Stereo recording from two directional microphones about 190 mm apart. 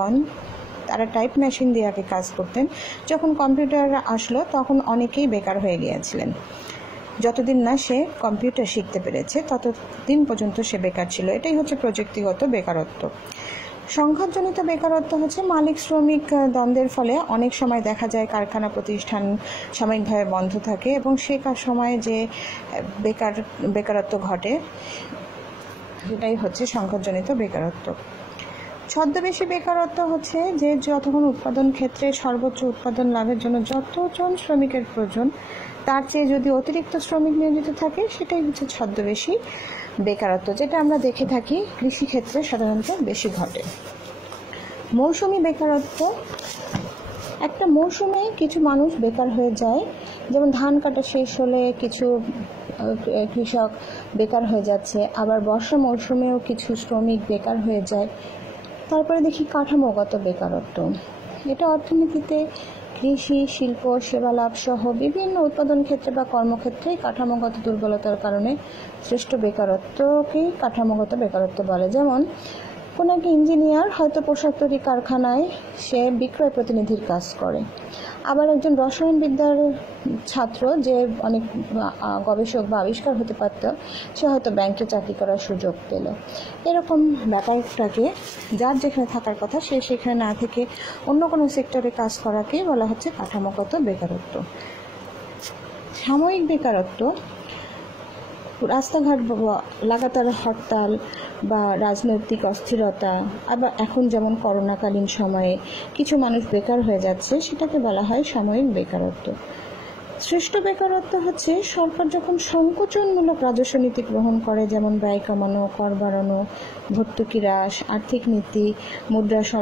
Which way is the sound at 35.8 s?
10° left (ahead or behind).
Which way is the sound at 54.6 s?
10° left (ahead or behind).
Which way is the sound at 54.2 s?
30° left (ahead or behind).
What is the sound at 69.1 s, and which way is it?
A woman's voice, 30° left (ahead or behind).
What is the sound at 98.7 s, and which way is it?
A woman's voice, 30° left (ahead or behind).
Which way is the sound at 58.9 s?
35° left (ahead or behind).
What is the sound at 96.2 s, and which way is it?
A woman's voice, 35° left (ahead or behind).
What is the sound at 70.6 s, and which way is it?
A child's voice, 30° left (ahead or behind).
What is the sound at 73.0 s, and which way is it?
A woman's voice, 10° left (ahead or behind).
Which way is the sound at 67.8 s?
15° left (ahead or behind).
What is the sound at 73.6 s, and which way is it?
A woman's voice, 30° left (ahead or behind).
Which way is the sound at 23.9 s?
15° left (ahead or behind).